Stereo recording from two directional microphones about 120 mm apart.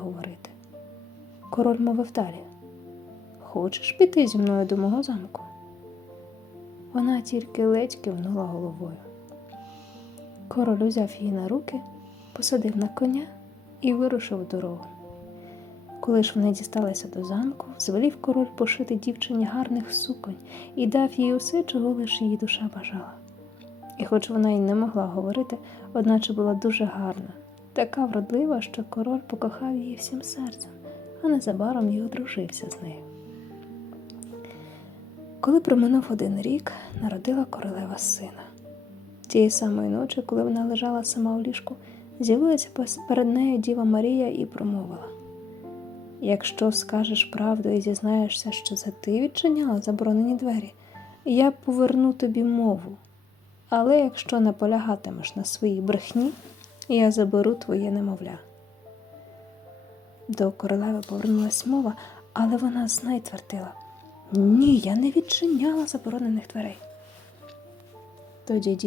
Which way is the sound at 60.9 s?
15° left (ahead or behind).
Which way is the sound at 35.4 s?
25° left (ahead or behind).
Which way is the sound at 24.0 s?
20° left (ahead or behind).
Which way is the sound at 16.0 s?
25° left (ahead or behind).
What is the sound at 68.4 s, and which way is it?
Speech, 35° left (ahead or behind).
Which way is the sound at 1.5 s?
25° left (ahead or behind).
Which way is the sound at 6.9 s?
25° left (ahead or behind).